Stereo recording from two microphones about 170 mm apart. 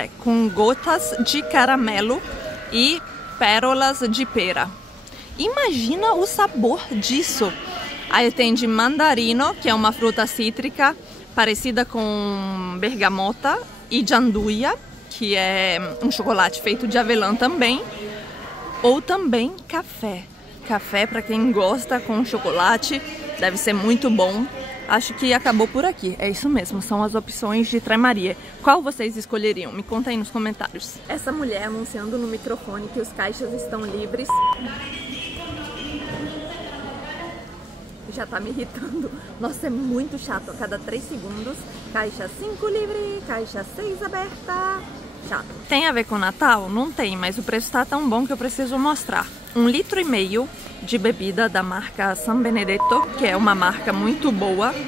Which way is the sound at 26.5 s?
5° right (ahead or behind).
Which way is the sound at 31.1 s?
15° right (ahead or behind).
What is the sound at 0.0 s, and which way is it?
Speech, centre (ahead or behind).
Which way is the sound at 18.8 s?
5° right (ahead or behind).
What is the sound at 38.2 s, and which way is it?
A woman's voice, 15° right (ahead or behind).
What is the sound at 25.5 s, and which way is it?
Speech, 30° right (ahead or behind).